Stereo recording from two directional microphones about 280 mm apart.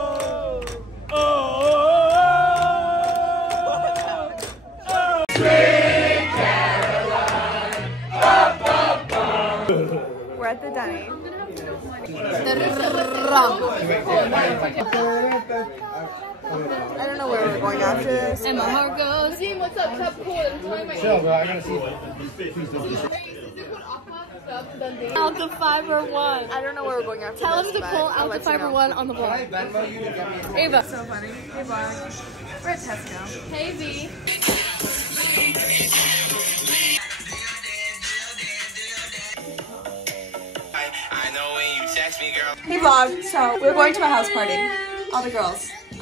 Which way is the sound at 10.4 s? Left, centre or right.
Centre.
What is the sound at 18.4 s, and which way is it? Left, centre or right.
Chatter, right.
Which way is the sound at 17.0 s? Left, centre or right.
Centre.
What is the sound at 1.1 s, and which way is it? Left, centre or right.
Music, centre.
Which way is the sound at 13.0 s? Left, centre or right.
Centre.